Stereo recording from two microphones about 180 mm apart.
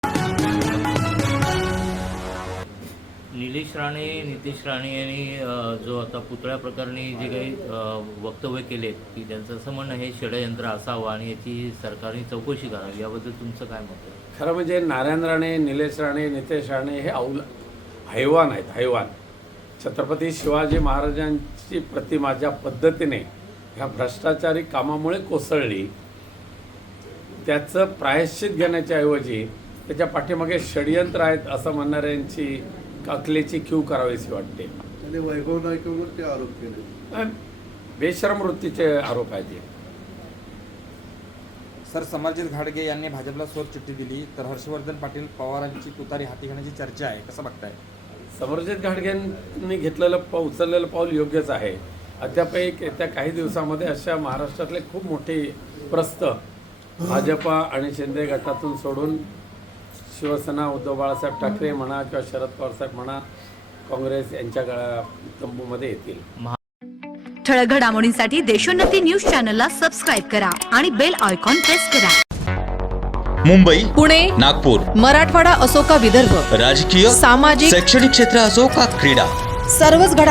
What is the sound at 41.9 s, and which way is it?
Speech, 20° left (ahead or behind).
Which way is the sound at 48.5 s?
5° left (ahead or behind).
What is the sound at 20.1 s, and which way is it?
A man's voice, centre (ahead or behind).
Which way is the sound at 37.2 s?
Centre (ahead or behind).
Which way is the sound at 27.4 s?
Centre (ahead or behind).